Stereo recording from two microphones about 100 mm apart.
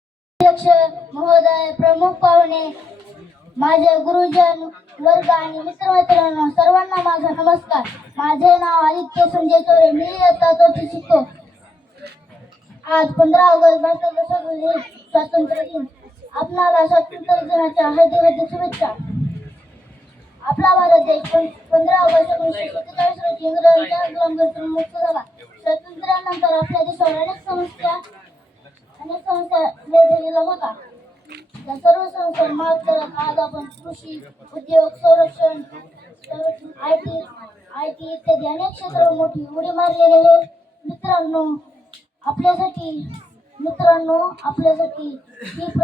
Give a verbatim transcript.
अध्यक्ष महोदय, प्रमुख पाहुणे, माझे गुरुजन वर्ग आणि मित्रमैत्रिणींनो, सर्वांना माझा नमस्कार. माझे नाव आदित्य संजय चोरे. मी इयत्ता चौथी शिकतो. आज पंधरा ऑगस्ट भारताचा स्वातंत्र्य दिन. आपणाला स्वातंत्र्य दिनाच्या हार्दिक हार्दिक शुभेच्छा. आपला भारत देश पंधरा ऑगस्ट एकोणीसशे सत्तेचाळीस रोजी इंग्रजांच्या गुलामगिरीतून मुक्त झाला. स्वातंत्र्यानंतर आपल्या देशावर अनेक समस्या अनेक समस्या वेधलेला होता. त्या सर्व समस्या मात करत आज आपण कृषी, उद्योग, संरक्षण, आय टी आय टी इत्यादी अनेक क्षेत्रावर मोठी उडी मारलेली आहे. मित्रांनो आपल्यासाठी मित्रांनो आपल्यासाठी ही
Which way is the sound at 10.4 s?
15° left (ahead or behind).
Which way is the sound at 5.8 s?
10° left (ahead or behind).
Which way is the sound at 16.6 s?
20° left (ahead or behind).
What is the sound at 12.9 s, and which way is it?
A child's voice, 15° left (ahead or behind).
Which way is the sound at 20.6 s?
15° left (ahead or behind).